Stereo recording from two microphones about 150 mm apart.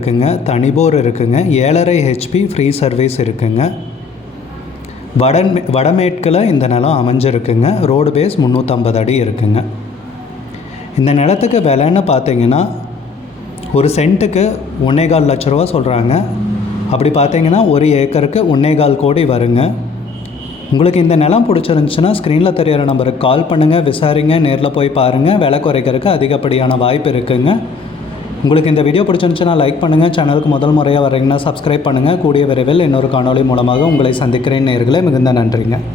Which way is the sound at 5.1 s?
45° left (ahead or behind).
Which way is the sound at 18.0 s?
45° left (ahead or behind).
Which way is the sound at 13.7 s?
45° left (ahead or behind).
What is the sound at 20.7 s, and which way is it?
Speech, 40° left (ahead or behind).